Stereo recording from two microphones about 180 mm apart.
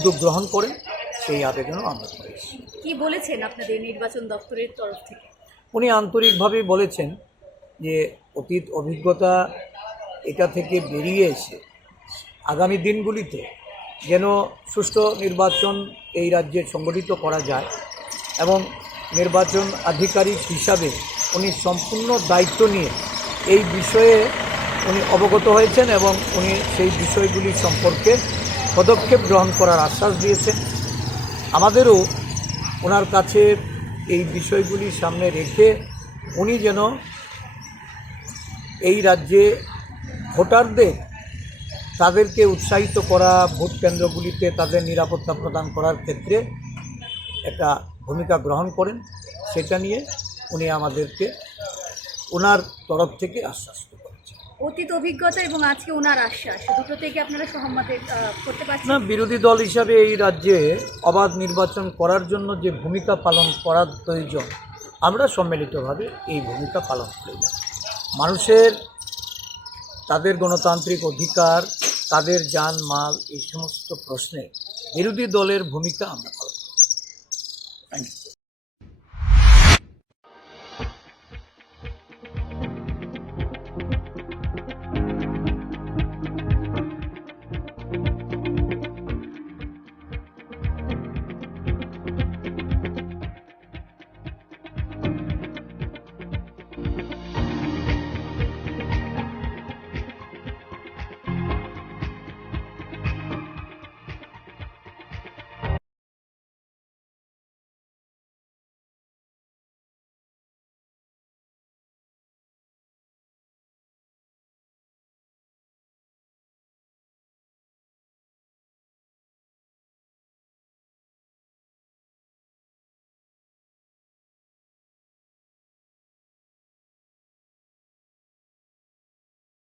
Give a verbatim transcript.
উদ্যোগ গ্রহণ করেন সেই আবেদনও আমরা করেছি। কি বলেছেন আপনাদের নির্বাচন দপ্তরের তরফ থেকে? উনি আন্তরিকভাবে বলেছেন যে অতীত অভিজ্ঞতা এটা থেকে বেরিয়ে এসে আগামী দিনগুলিতে যেন সুষ্ঠু নির্বাচন এই রাজ্যে সংগঠিত করা যায় এবং নির্বাচন আধিকারিক হিসাবে উনি সম্পূর্ণ দায়িত্ব নিয়ে এই বিষয়ে উনি অবগত হয়েছেন এবং উনি সেই বিষয়গুলি সম্পর্কে পদক্ষেপ গ্রহণ করার আশ্বাস দিয়েছেন। আমাদেরও ওনার কাছে এই বিষয়গুলি সামনে রেখে উনি যেন এই রাজ্যে ভোটারদের তাদেরকে উৎসাহিত করা, ভোট কেন্দ্রগুলিতে তাদের নিরাপত্তা প্রদান করার ক্ষেত্রে একটা ভূমিকা গ্রহণ করেন, সেটা নিয়ে উনি আমাদেরকে ওনার তরফ থেকে আশ্বাস করেছেন। অতীত অভিজ্ঞতা এবং আজকে ওনার আশ্বাস, দুটো থেকে আপনারা সহমত করতে পারছেন? না, বিরোধী দল হিসাবে এই রাজ্যে অবাধ নির্বাচন করার জন্য যে ভূমিকা পালন করার প্রয়োজন, আমরা সম্মিলিতভাবে এই ভূমিকা পালন করে যাই। মানুষের তাদের গণতান্ত্রিক অধিকার, তাদের যান মাল, এই সমস্ত প্রশ্নে বিরোধী দলের ভূমিকা আমরা পালন করি। Thank you.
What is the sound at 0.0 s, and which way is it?
Speech, 10° right (ahead or behind).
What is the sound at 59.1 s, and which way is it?
Speech, 5° right (ahead or behind).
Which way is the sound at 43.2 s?
10° right (ahead or behind).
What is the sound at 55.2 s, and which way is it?
Speech, 90° right.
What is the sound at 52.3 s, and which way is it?
Speech, 15° right (ahead or behind).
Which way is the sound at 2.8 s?
65° right (ahead or behind).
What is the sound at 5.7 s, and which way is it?
Speech, 10° right (ahead or behind).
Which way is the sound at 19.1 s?
10° right (ahead or behind).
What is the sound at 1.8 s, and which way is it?
A man's voice, 5° right (ahead or behind).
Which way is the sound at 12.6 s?
5° right (ahead or behind).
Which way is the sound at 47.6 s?
10° right (ahead or behind).